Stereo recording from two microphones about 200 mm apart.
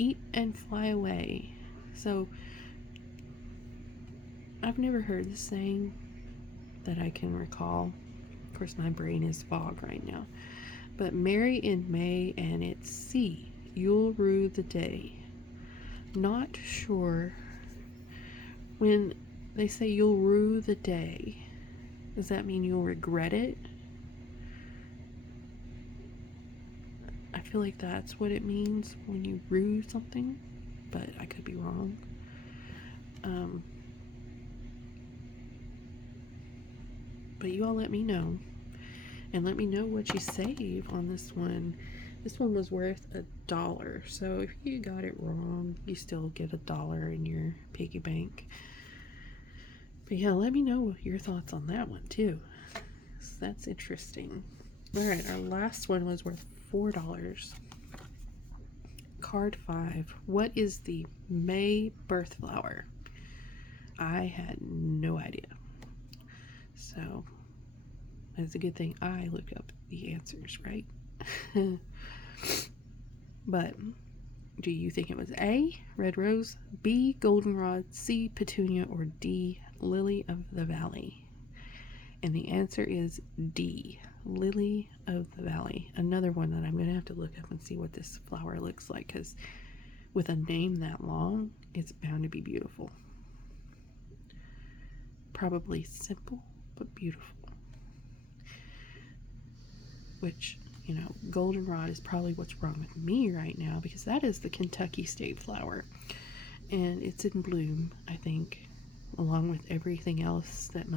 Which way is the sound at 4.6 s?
40° left (ahead or behind).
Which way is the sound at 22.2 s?
45° left (ahead or behind).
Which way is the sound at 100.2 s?
40° left (ahead or behind).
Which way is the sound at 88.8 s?
45° left (ahead or behind).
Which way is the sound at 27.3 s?
45° left (ahead or behind).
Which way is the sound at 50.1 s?
40° left (ahead or behind).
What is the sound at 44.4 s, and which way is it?
Speech, 50° left (ahead or behind).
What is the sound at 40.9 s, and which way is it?
Speech, 45° left (ahead or behind).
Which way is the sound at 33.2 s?
40° left (ahead or behind).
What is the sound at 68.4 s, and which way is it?
Speech, 40° left (ahead or behind).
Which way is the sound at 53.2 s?
45° left (ahead or behind).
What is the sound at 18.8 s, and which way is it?
Speech, 40° left (ahead or behind).